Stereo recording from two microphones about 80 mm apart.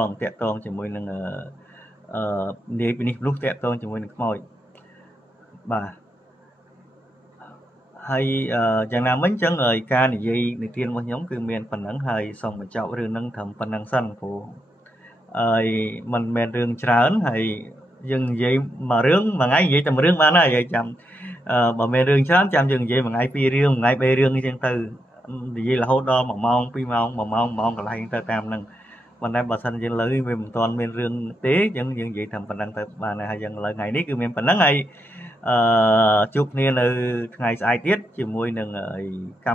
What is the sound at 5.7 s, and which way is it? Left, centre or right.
Speech, left.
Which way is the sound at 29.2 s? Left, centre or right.
Centre.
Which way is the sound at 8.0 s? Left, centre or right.
Left.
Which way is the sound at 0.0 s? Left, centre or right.
Left.